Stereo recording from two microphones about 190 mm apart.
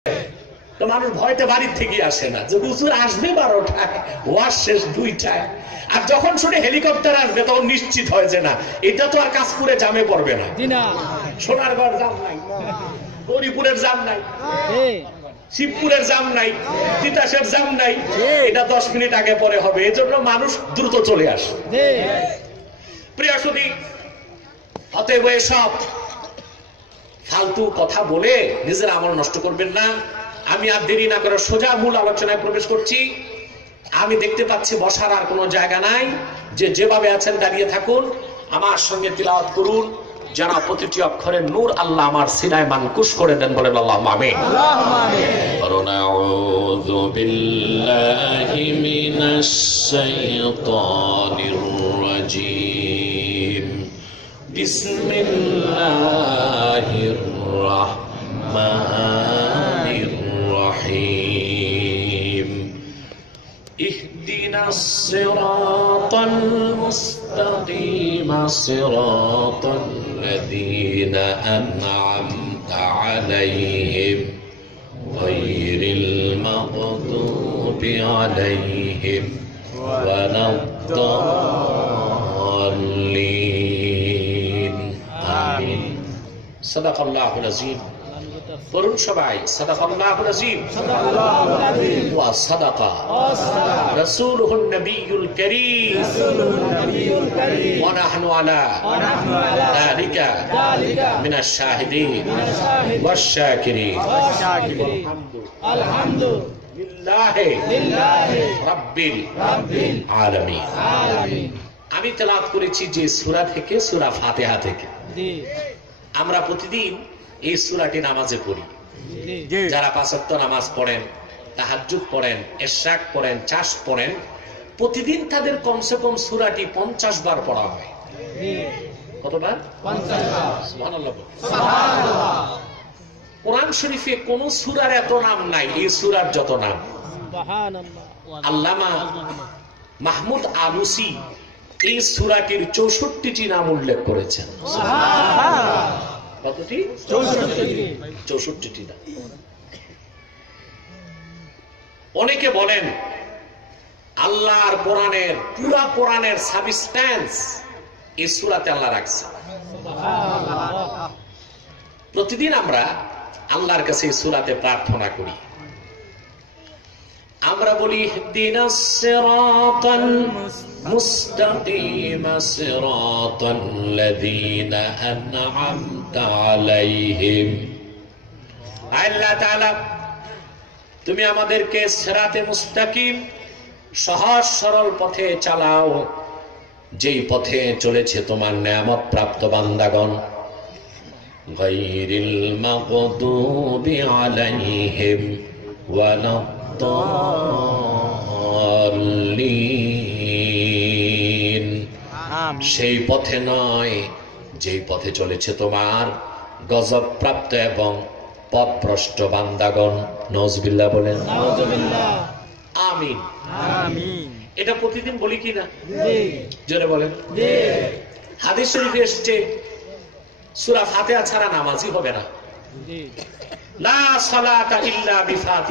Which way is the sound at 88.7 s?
55° right (ahead or behind).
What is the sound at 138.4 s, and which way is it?
A man's voice, 55° right (ahead or behind).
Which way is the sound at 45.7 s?
25° left (ahead or behind).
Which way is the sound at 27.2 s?
55° right (ahead or behind).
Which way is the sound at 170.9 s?
55° right (ahead or behind).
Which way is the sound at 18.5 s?
55° right (ahead or behind).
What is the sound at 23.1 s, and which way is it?
A man's voice, 55° right (ahead or behind).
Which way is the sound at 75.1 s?
55° right (ahead or behind).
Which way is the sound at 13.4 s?
55° right (ahead or behind).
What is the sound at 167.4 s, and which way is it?
Music, 50° right (ahead or behind).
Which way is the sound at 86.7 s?
55° right (ahead or behind).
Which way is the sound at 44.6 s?
15° left (ahead or behind).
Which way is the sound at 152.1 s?
55° right (ahead or behind).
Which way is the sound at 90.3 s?
55° right (ahead or behind).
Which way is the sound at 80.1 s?
55° right (ahead or behind).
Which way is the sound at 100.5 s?
40° right (ahead or behind).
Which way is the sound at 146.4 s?
55° right (ahead or behind).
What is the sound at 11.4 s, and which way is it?
A man's voice, 55° right (ahead or behind).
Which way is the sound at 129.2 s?
50° right (ahead or behind).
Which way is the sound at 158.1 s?
55° right (ahead or behind).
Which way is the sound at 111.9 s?
55° right (ahead or behind).